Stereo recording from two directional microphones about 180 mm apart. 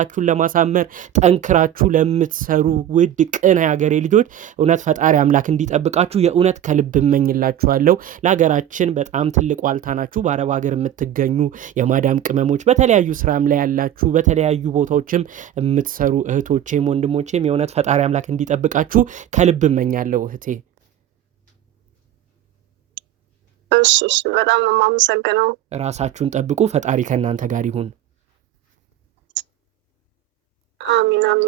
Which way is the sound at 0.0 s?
45° right (ahead or behind).